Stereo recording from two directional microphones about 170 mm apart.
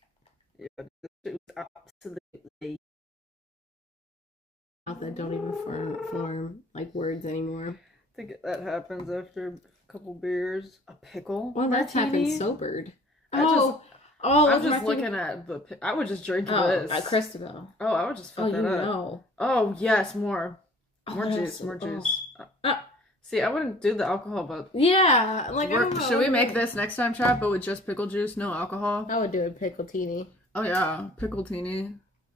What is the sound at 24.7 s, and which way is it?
Speech, 35° left (ahead or behind).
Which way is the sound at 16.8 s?
30° left (ahead or behind).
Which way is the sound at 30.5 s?
10° left (ahead or behind).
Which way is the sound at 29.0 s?
50° left (ahead or behind).